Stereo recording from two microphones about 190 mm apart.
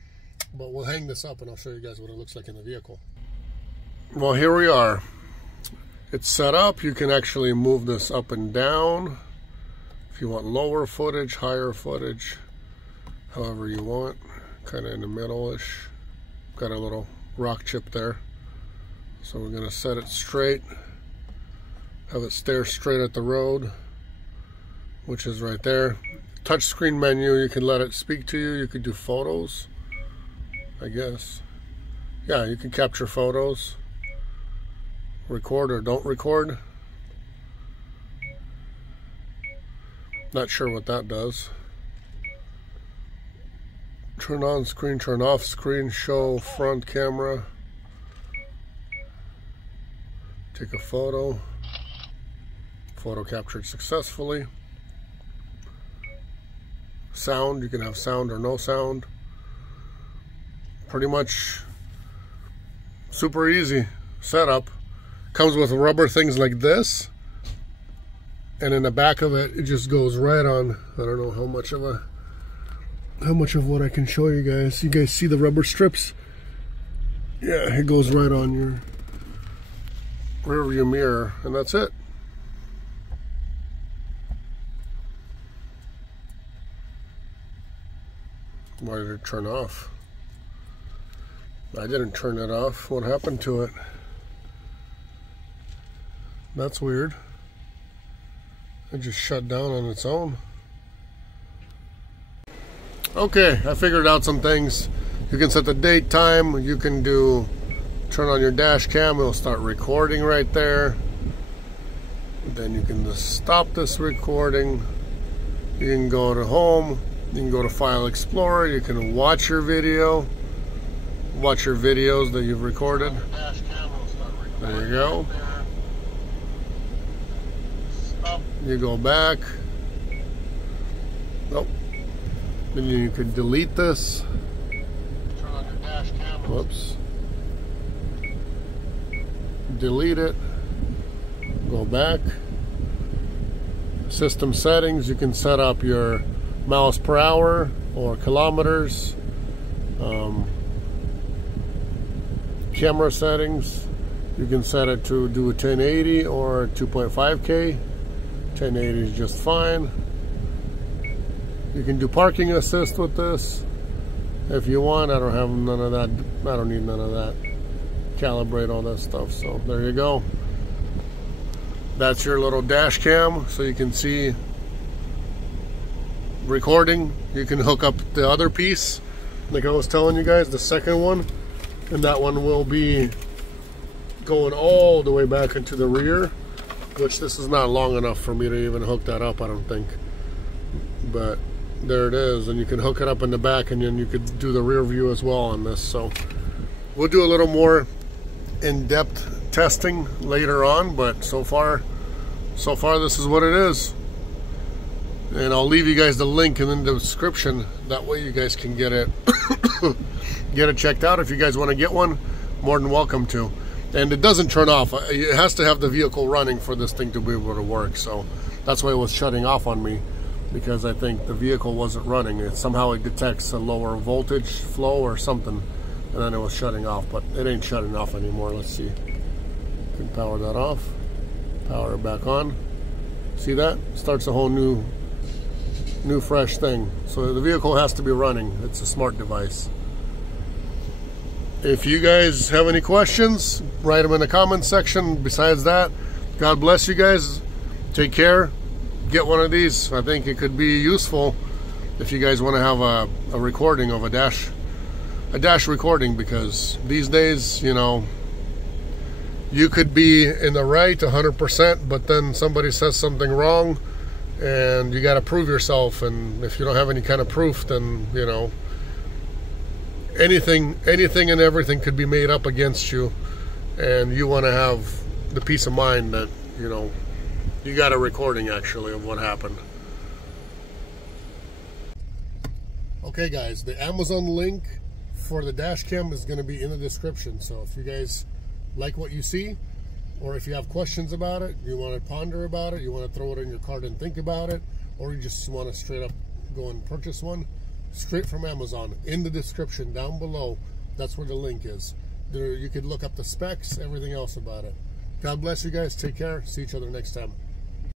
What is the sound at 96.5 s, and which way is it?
Speech, 15° right (ahead or behind).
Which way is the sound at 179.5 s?
15° left (ahead or behind).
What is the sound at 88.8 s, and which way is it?
Speech, 15° right (ahead or behind).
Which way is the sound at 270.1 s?
25° right (ahead or behind).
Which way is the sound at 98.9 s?
20° right (ahead or behind).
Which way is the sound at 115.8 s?
20° right (ahead or behind).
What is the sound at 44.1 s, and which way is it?
Speech, 10° right (ahead or behind).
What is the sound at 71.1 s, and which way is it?
Speech, 90° left.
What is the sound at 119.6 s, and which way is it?
Speech, 20° right (ahead or behind).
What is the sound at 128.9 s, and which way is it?
Speech, 20° right (ahead or behind).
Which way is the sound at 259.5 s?
15° right (ahead or behind).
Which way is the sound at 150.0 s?
10° right (ahead or behind).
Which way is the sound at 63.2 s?
15° right (ahead or behind).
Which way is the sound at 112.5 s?
20° right (ahead or behind).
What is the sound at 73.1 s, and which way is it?
Speech, 55° left (ahead or behind).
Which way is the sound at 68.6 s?
15° right (ahead or behind).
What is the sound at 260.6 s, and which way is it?
Speech, 20° right (ahead or behind).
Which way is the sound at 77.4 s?
55° left (ahead or behind).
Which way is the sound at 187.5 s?
Centre (ahead or behind).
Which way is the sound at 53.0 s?
10° right (ahead or behind).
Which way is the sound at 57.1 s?
15° right (ahead or behind).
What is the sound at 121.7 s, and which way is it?
Speech, 5° left (ahead or behind).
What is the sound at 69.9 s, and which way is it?
Speech, 80° left.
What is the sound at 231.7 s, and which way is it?
Speech, 10° right (ahead or behind).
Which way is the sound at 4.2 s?
10° right (ahead or behind).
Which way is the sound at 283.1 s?
5° right (ahead or behind).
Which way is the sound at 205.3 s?
20° right (ahead or behind).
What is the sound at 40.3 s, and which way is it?
Speech, 10° right (ahead or behind).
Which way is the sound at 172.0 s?
15° right (ahead or behind).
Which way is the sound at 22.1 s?
15° right (ahead or behind).